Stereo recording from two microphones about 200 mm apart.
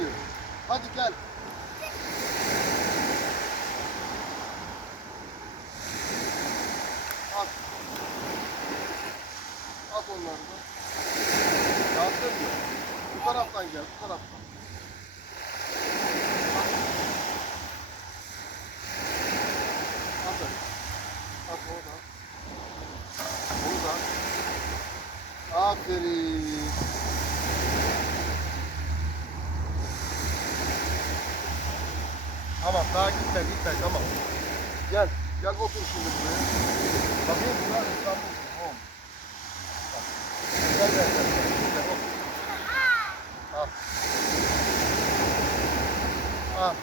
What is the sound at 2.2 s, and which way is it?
Waves, 55° left (ahead or behind).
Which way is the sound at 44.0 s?
55° left (ahead or behind).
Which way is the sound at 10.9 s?
55° left (ahead or behind).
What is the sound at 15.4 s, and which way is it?
Waterfall, 55° left (ahead or behind).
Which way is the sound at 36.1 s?
50° left (ahead or behind).